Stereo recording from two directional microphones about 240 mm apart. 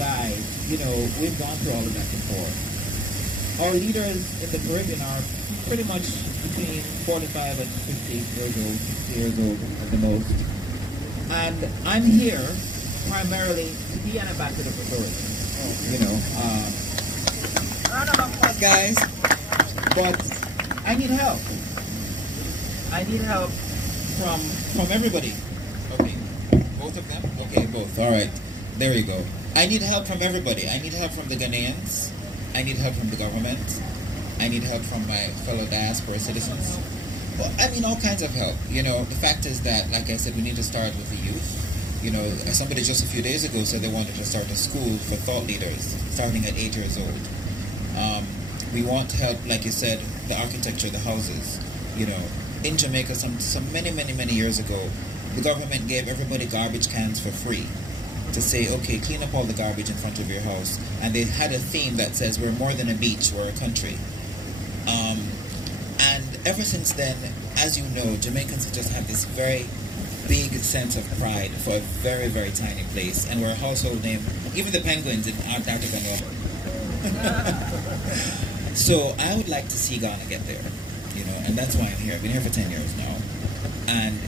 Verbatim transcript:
Guys, you know, we've gone through all of that before. Our leaders in the Caribbean are pretty much between forty-five and fifty years old, sixty years old at the most. And I'm here primarily to be an ambassador for tourism. You know, uh, round of applause, guys. But I need help. I need help from from everybody. Okay, both of them. Okay, both. All right, there you go. I need help from everybody. I need help from the Ghanaians. I need help from the government. I need help from my fellow diaspora citizens. Well, I mean, all kinds of help. You know, the fact is that, like I said, we need to start with the youth. You know, somebody just a few days ago said they wanted to start a school for thought leaders, starting at eight years old. Um, we want help, like you said, the architecture, the houses. You know, in Jamaica, some, some many, many, many years ago, the government gave everybody garbage cans for free to say, okay, clean up all the garbage in front of your house. And they had a theme that says, we're more than a beach, we're a country. Um, and ever since then, as you know, Jamaicans just have this very big sense of pride for a very, very tiny place. And we're a household name. Even the penguins in Antarctica know. So I would like to see Ghana get there, you know, and that's why I'm here. I've been here for ten years now. And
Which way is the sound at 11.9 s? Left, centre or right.
Right.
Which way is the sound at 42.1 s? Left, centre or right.
Right.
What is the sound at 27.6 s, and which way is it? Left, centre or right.
Speech, right.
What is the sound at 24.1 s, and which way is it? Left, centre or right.
Speech, right.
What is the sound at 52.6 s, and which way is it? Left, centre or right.
Speech, right.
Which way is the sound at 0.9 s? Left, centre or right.
Right.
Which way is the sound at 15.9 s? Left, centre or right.
Right.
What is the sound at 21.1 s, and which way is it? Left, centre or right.
Mechanisms, right.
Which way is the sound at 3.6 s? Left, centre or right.
Right.